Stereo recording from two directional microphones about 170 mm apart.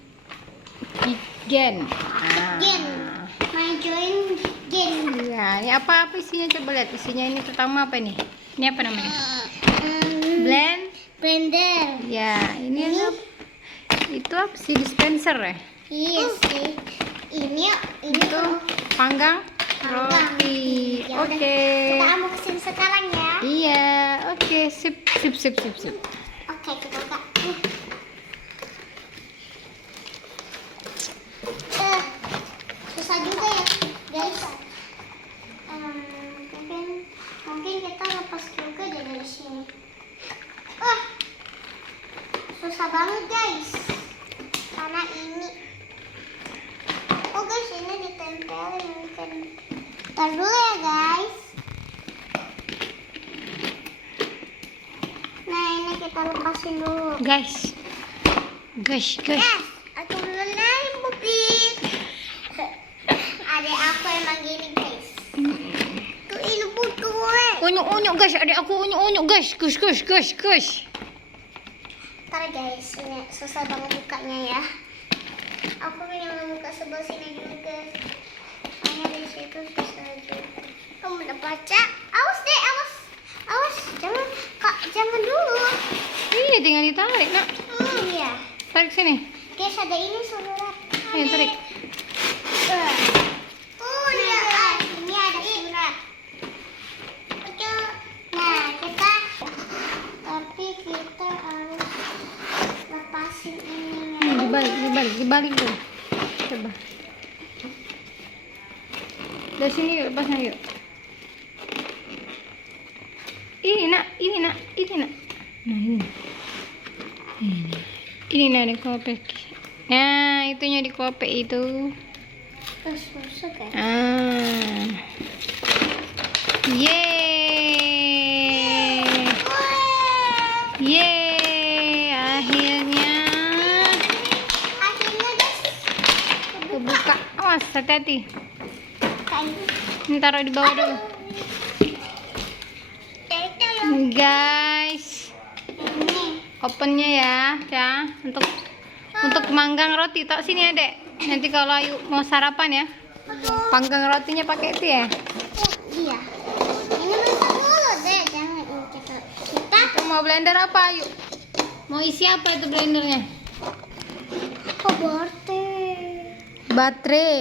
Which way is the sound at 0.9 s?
25° left (ahead or behind).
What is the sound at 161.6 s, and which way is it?
A child's voice, 30° left (ahead or behind).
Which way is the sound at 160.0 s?
15° left (ahead or behind).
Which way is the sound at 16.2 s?
Centre (ahead or behind).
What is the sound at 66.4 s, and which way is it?
Children playing, 15° right (ahead or behind).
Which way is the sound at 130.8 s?
5° right (ahead or behind).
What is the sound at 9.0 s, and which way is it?
Speech, 25° right (ahead or behind).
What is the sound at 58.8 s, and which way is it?
A child's voice, centre (ahead or behind).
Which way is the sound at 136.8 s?
20° left (ahead or behind).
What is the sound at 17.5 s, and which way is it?
A child's voice, 45° right (ahead or behind).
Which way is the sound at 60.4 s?
5° right (ahead or behind).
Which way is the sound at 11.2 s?
60° right (ahead or behind).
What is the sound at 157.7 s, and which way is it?
Children playing, 50° right (ahead or behind).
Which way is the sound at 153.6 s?
20° left (ahead or behind).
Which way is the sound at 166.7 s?
20° left (ahead or behind).